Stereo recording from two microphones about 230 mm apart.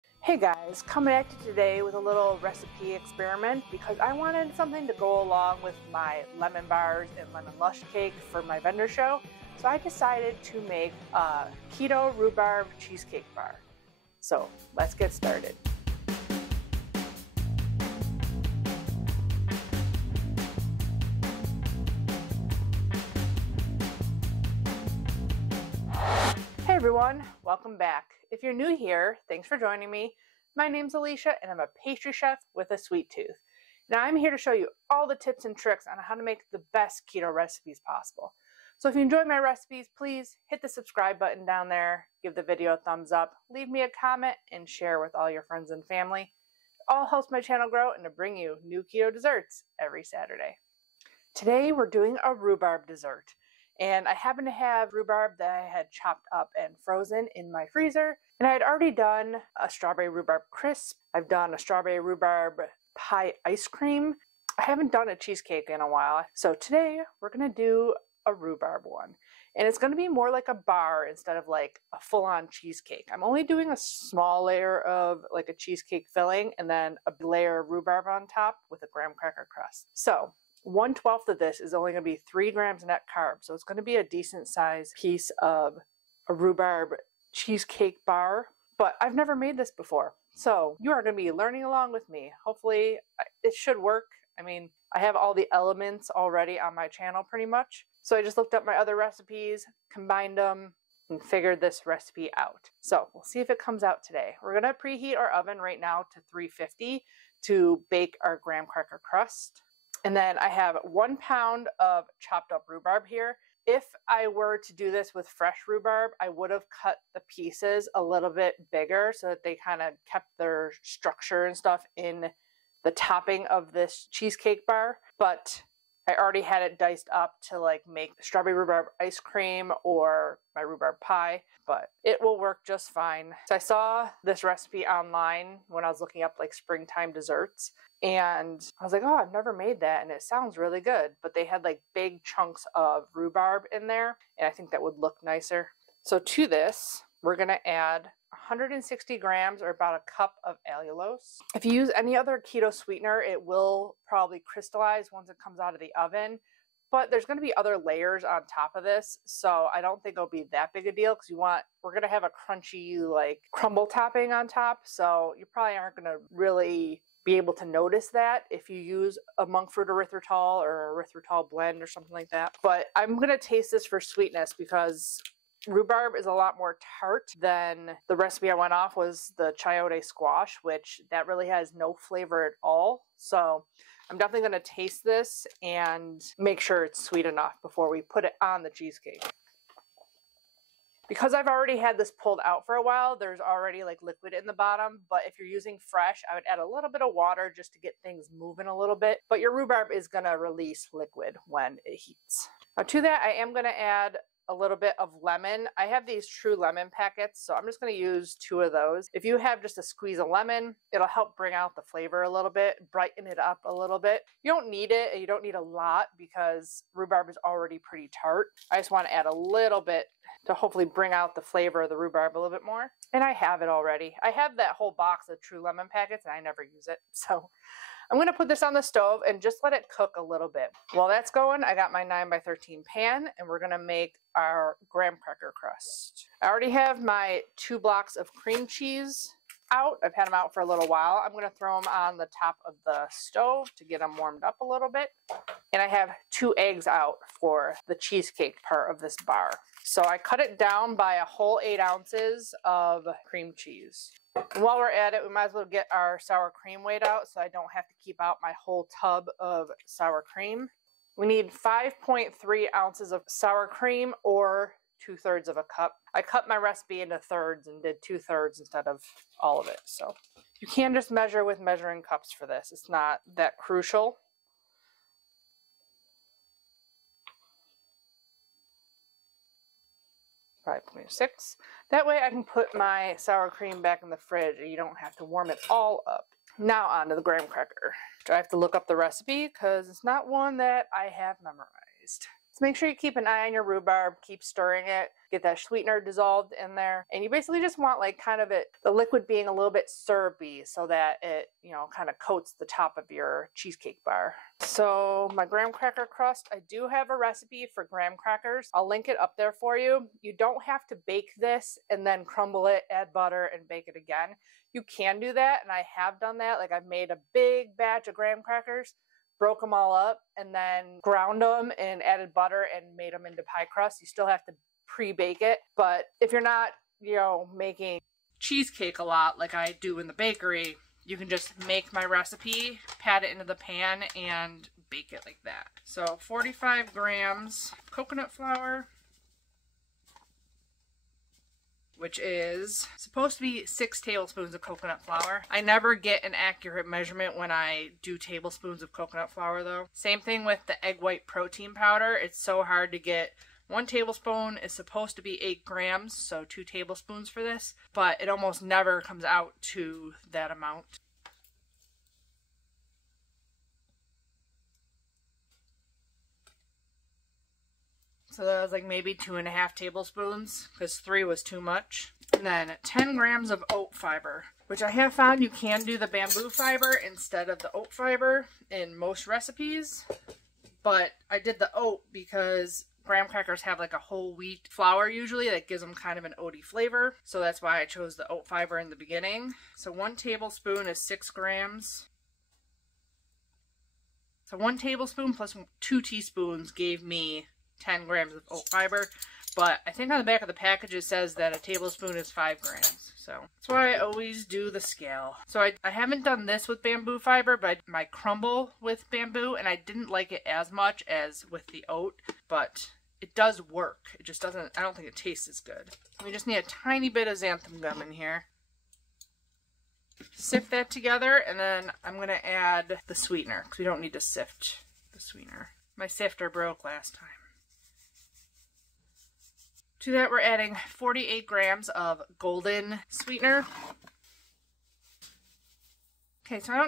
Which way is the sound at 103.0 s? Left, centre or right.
Right.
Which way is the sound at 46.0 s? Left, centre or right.
Centre.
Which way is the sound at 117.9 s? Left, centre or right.
Centre.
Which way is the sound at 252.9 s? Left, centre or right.
Centre.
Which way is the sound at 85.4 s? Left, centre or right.
Centre.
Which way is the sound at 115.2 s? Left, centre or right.
Centre.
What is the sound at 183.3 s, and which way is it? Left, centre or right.
A woman's voice, centre.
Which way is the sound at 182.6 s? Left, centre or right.
Right.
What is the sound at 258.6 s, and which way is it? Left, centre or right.
Speech, right.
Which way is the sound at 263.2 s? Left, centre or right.
Centre.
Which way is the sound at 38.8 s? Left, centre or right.
Centre.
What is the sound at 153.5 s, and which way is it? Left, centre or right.
Speech, right.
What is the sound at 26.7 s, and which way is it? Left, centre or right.
Speech, centre.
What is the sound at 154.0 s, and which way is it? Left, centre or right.
Speech, centre.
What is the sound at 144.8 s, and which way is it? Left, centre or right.
Speech, right.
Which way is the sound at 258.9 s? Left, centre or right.
Centre.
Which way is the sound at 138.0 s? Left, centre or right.
Centre.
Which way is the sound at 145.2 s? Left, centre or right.
Centre.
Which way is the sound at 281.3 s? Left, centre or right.
Centre.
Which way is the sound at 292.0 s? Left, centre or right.
Centre.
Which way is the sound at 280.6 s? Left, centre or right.
Centre.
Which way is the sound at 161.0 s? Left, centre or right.
Centre.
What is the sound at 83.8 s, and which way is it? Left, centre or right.
Speech, centre.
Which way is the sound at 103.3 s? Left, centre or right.
Centre.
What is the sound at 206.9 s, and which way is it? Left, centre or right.
Speech, centre.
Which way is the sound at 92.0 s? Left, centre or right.
Centre.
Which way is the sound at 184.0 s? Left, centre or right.
Centre.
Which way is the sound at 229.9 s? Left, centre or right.
Centre.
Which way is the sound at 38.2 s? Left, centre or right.
Right.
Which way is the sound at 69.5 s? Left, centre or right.
Centre.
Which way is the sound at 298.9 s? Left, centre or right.
Centre.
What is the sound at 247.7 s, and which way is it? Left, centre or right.
Speech, centre.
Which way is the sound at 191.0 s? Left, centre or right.
Centre.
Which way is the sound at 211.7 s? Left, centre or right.
Right.